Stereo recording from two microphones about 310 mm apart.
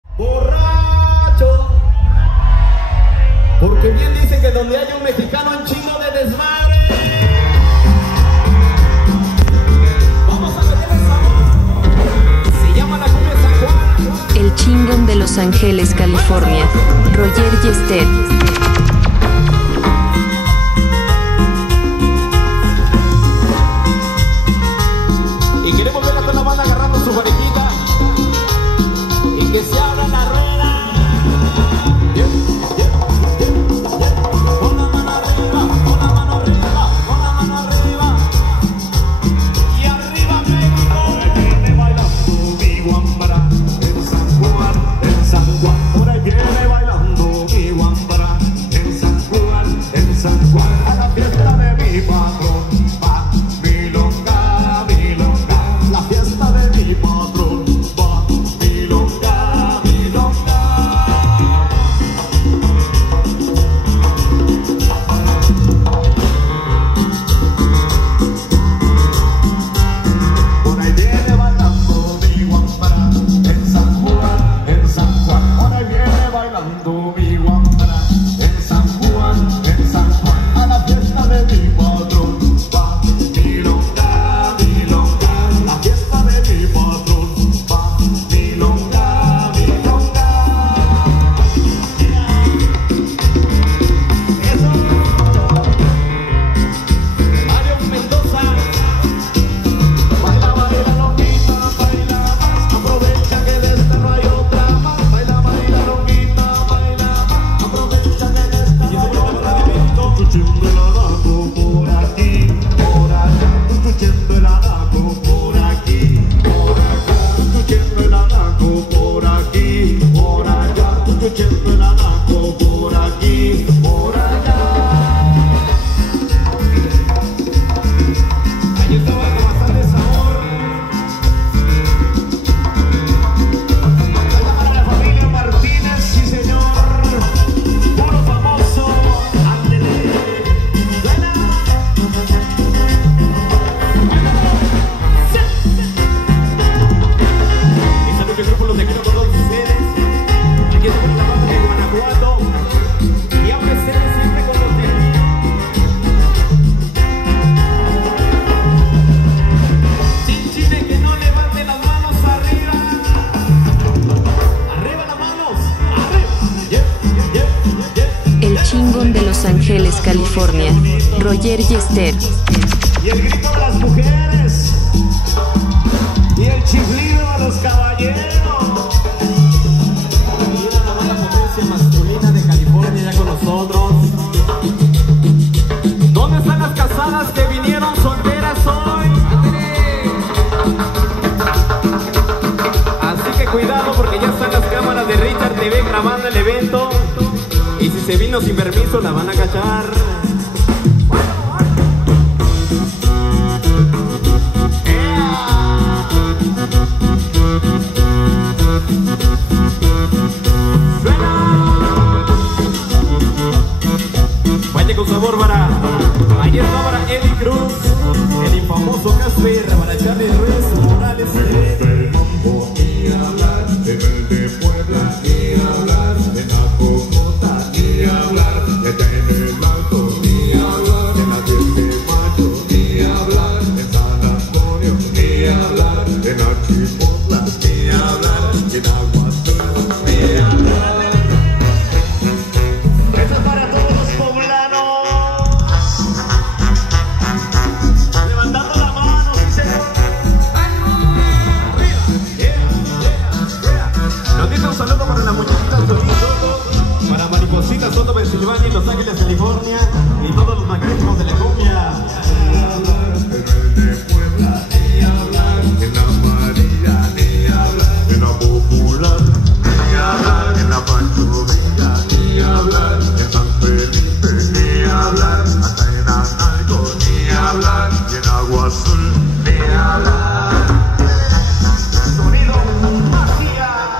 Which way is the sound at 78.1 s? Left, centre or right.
Centre.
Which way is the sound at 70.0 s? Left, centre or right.
Centre.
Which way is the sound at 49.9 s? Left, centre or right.
Left.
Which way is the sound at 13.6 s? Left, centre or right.
Centre.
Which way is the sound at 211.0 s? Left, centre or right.
Centre.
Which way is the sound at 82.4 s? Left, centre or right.
Left.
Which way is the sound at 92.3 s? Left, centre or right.
Left.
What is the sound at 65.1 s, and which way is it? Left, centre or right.
Music, centre.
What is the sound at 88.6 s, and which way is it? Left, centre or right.
Music, left.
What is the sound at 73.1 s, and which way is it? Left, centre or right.
Music, centre.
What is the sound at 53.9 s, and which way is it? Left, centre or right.
Music, left.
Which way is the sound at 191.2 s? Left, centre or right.
Centre.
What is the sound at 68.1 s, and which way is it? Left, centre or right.
Music, centre.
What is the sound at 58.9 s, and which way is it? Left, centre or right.
Music, left.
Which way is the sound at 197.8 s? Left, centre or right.
Centre.